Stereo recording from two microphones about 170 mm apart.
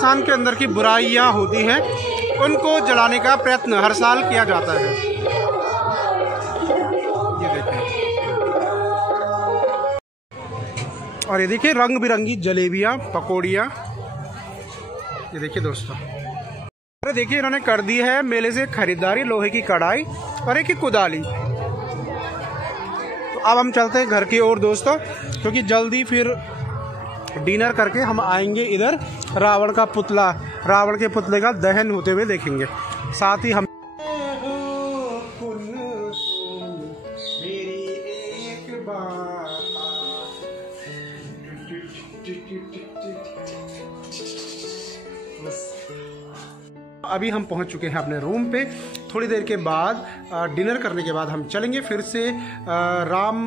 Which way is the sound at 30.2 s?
20° left (ahead or behind).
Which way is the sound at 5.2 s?
50° right (ahead or behind).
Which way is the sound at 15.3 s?
Centre (ahead or behind).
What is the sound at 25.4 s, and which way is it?
Speech, 30° left (ahead or behind).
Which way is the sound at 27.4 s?
10° left (ahead or behind).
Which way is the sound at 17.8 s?
10° left (ahead or behind).